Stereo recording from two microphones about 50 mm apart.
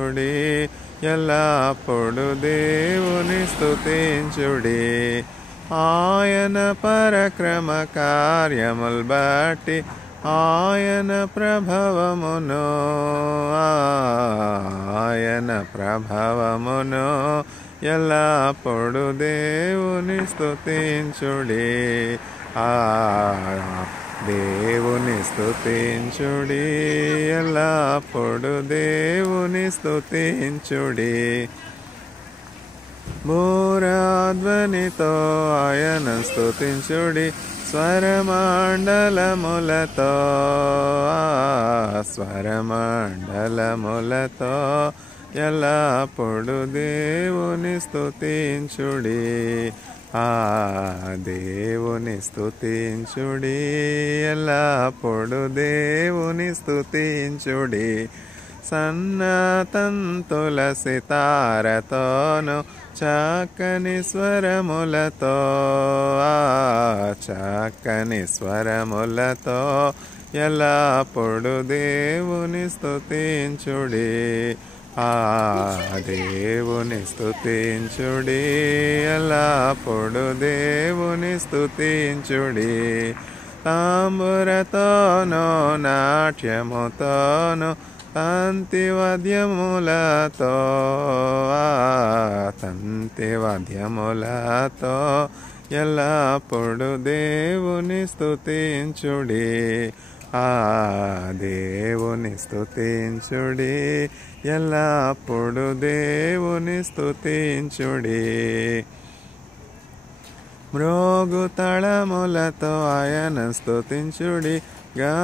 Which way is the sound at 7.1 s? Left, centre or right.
Centre.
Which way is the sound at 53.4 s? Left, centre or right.
Right.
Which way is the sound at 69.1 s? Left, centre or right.
Centre.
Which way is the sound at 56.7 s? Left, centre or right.
Right.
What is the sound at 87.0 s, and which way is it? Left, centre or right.
Mantra, right.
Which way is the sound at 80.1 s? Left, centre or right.
Centre.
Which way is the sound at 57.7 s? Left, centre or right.
Right.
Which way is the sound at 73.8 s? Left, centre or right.
Centre.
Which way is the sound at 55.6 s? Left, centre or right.
Right.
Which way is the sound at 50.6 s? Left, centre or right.
Right.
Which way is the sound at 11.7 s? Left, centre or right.
Right.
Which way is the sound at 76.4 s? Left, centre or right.
Centre.